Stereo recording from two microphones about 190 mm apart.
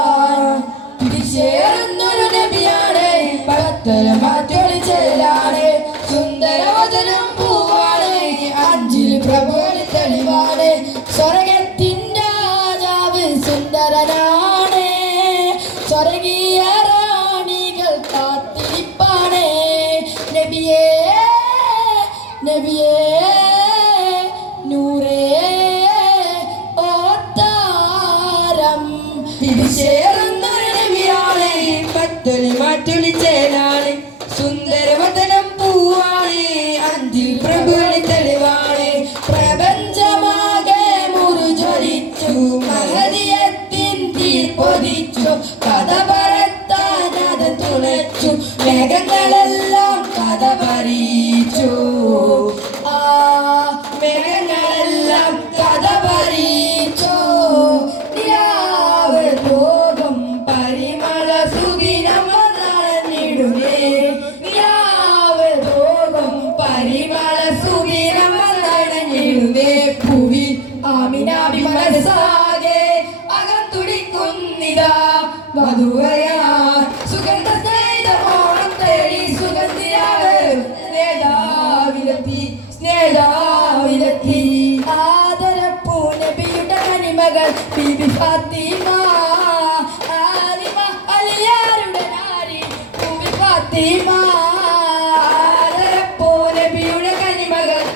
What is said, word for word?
ദിശയേറുന്നൊരു നബിയാണ് പത്തര മാറ്റൊളി ചേലാണ് സുന്ദരവദനം പൂവാണ് അഞ്ചിൽ പ്രഭുവിൽ തെളിവാണ് സ്വർഗത്തിൻ്റെ രാജാവ് സുന്ദരനാണ് സ്വർഗീയ റാണികൾ കാത്തിരിപ്പാണ് നബിയേ നബിയേ നൂറേ ഓത്താരം ദിശയേറുന്നൊരു നബിയാണ് പത്തൊലി മാറ്റൊളി ചേലാണ് സുന്ദരവദനം പൂവാണ് അഞ്ചിൽ പ്രഭുവിൽ തെളിവാണ് പ്രപഞ്ചമാകെ മുറിചൊലിച്ചു മഹദിയത്തിൻ തീർപ്പൊതിച്ചു കഥ പറത്താൻ അത് തുണച്ചു മേഘങ്ങളെല്ലാം കഥ പറയിച്ചു ആ മേഘങ്ങളെല്ലാം കഥ പറയിച്ചു ലോകം പരിമള സുദിനം നടന്നിടുന്നേ ലോകം പരിമള സുദിനം നടന്നിടുന്നേ ഭൂവി ആമിനാബി മനസ്സാകെ അകം തുടിക്കുന്നിതാ വധുവയാ സുഗന്ധ സ്നേഹമോളം തേടി സുഗന്ധിയാവ് സ്നേഹാവിലെത്തി സ്നേഹാവിലെത്തി ആദരപ്പൂ നബിയുടെ കനിമകൾ ബീബി ഫാത്തിമ ആലിമ അലിയാരുടെ നാരി ബീബി ഫാത്തിമ ആദരപ്പൂ നബിയുടെ കനിമകൾ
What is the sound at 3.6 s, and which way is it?
Music, 35° left (ahead or behind).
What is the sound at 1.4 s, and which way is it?
Child singing, 35° left (ahead or behind).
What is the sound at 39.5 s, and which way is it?
Music, 35° left (ahead or behind).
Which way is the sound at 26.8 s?
35° left (ahead or behind).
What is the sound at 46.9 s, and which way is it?
Music, 35° left (ahead or behind).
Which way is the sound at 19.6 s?
35° left (ahead or behind).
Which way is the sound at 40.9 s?
75° left (ahead or behind).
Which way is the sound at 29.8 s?
35° left (ahead or behind).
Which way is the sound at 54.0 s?
35° left (ahead or behind).